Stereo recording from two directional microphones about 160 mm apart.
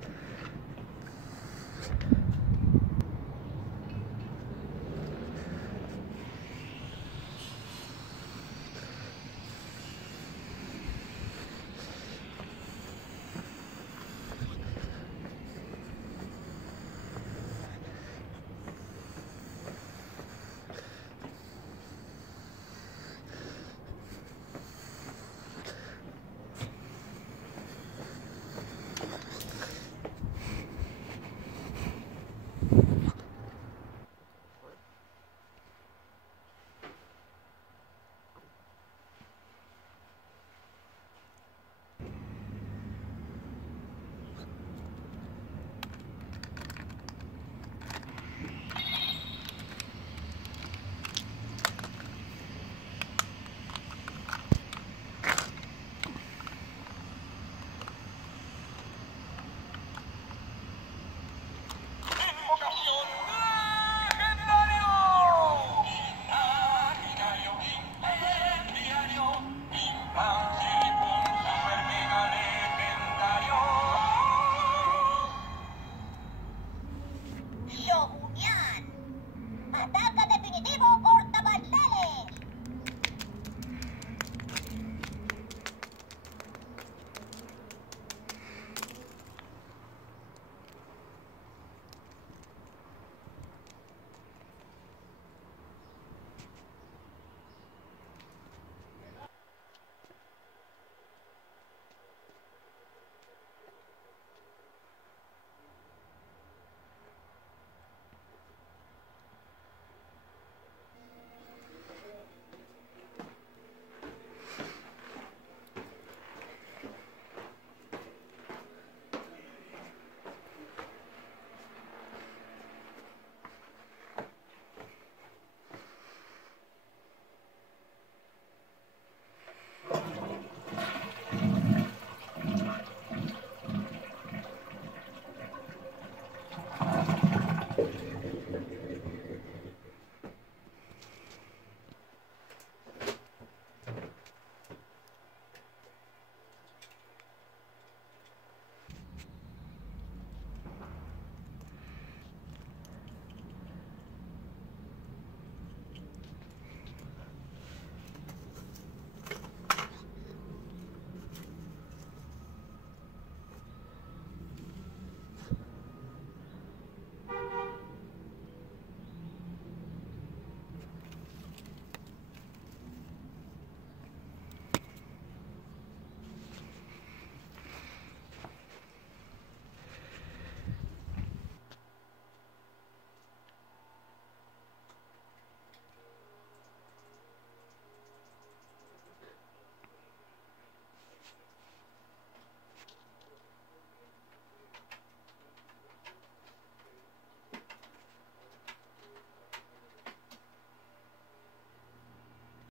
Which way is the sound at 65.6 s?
45° right (ahead or behind).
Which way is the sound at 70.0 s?
20° right (ahead or behind).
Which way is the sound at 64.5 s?
5° left (ahead or behind).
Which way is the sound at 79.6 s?
50° left (ahead or behind).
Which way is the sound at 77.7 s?
40° left (ahead or behind).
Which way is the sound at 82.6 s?
10° left (ahead or behind).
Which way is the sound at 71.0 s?
Centre (ahead or behind).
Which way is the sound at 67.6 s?
55° right (ahead or behind).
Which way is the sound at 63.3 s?
15° left (ahead or behind).